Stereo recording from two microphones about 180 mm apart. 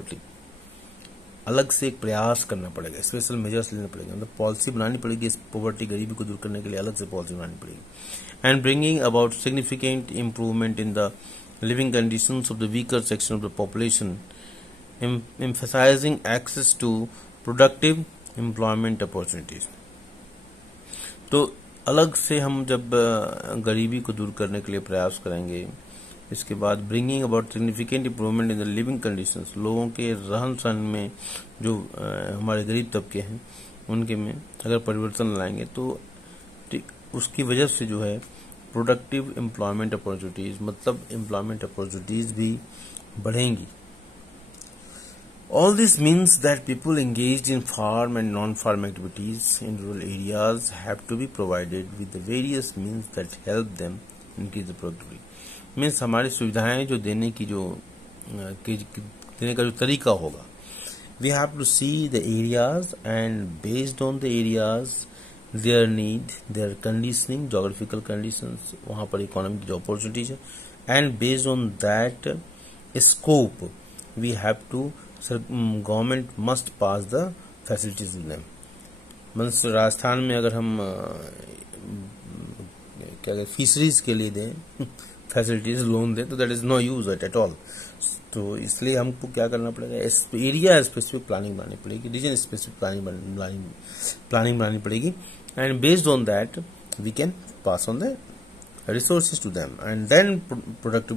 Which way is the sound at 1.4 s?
10° left (ahead or behind).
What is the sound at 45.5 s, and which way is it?
A man's voice, 15° left (ahead or behind).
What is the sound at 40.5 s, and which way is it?
A man's voice, centre (ahead or behind).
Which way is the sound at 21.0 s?
10° left (ahead or behind).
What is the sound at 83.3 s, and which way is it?
Speech, 25° left (ahead or behind).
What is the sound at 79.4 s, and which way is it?
Speech, 10° left (ahead or behind).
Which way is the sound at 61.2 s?
25° left (ahead or behind).